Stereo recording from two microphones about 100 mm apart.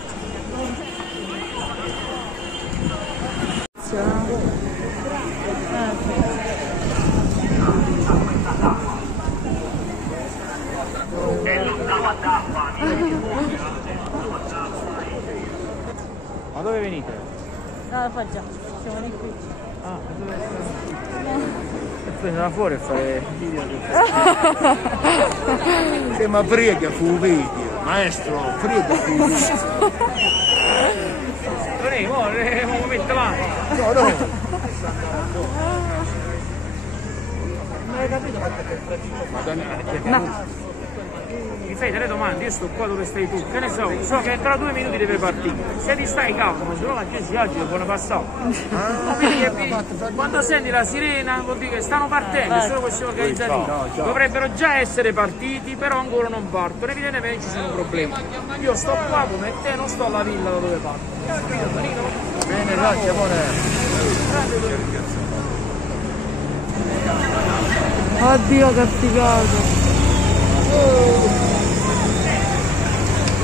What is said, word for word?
Ma dove venite? No, lo facciamo, siamo di qui. Ah, dove siamo? E poi andiamo fuori a fare video. Che ma prega fu video, maestro, prega fu video. Non è, mo, mo metto avanti. No, no. Non hai capito? Ma mi fai delle domande, io sto qua dove stai tu, che ne so, so che tra due minuti deve partire, se ti stai calmo, se no la gente si agita buona passata. Ah, quando senti la sirena vuol dire che stanno partendo, è solo questione organizzativa, dovrebbero già essere partiti, però ancora non partono, evidentemente ci sono problemi. Io sto qua come te, non sto alla villa da dove parto. Bene, grazie, amore. Oddio, che figata. Oh.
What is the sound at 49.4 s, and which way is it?
Speech, 25° right (ahead or behind).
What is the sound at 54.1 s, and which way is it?
Speech, centre (ahead or behind).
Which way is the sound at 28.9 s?
90° left.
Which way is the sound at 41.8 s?
10° right (ahead or behind).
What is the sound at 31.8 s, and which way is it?
Speech, 10° right (ahead or behind).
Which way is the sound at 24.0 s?
25° left (ahead or behind).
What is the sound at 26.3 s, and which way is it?
A man's voice, 10° right (ahead or behind).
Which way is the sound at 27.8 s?
5° right (ahead or behind).